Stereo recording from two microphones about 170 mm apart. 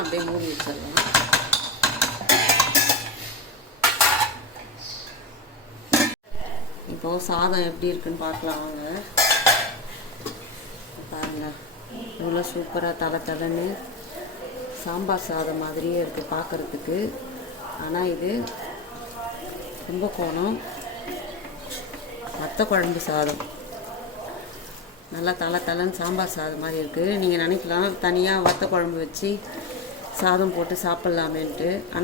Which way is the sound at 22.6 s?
70° left (ahead or behind).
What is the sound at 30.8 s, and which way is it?
Speech, 70° left (ahead or behind).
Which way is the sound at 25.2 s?
70° left (ahead or behind).